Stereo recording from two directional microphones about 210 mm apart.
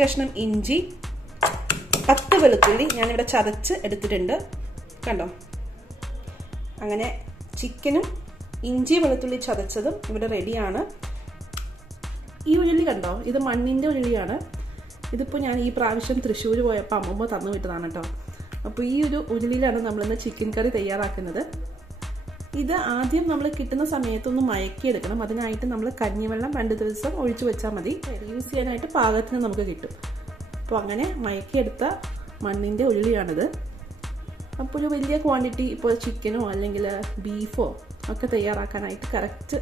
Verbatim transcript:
കഷ്ണം ഇഞ്ചി, പത്ത് വെളുത്തുള്ളി ഞാനിവിടെ ചതച്ച് എടുത്തിട്ടുണ്ട് കണ്ടോ. അങ്ങനെ ചിക്കനും ഇഞ്ചി വെളുത്തുള്ളി ചതച്ചതും ഇവിടെ റെഡിയാണ്. ഈ ഉള്ളി കണ്ടോ, ഇത് മണ്ണിൻ്റെ ഉള്ളിയാണ്. ഇതിപ്പോൾ ഞാൻ ഈ പ്രാവശ്യം തൃശ്ശൂർ പോയപ്പോൾ അമ്മമ്മ തന്നു വിട്ടതാണ് കേട്ടോ. അപ്പോൾ ഈ ഒരു ഉള്ളിയിലാണ് നമ്മളിന്ന് ചിക്കൻ കറി തയ്യാറാക്കുന്നത്. ഇത് ആദ്യം നമ്മൾ കിട്ടുന്ന സമയത്തൊന്ന് മയക്കിയെടുക്കണം. അതിനായിട്ട് നമ്മൾ കഞ്ഞിവെള്ളം രണ്ട് ദിവസം ഒഴിച്ചു വെച്ചാൽ മതി. യൂസ് ചെയ്യാനായിട്ട് പാകത്തിന് നമുക്ക് കിട്ടും. അപ്പോൾ അങ്ങനെ മയക്കിയെടുത്ത മണ്ണിൻ്റെ ഉള്ളിയാണിത്. അപ്പോൾ ഒരു വലിയ ക്വാണ്ടിറ്റി ഇപ്പോൾ ചിക്കനോ അല്ലെങ്കിൽ ബീഫോ ഒക്കെ തയ്യാറാക്കാനായിട്ട് കറക്റ്റ്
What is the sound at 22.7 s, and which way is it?
A woman's voice, 25° right (ahead or behind).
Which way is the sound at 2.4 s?
10° right (ahead or behind).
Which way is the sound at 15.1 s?
35° right (ahead or behind).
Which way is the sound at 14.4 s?
Centre (ahead or behind).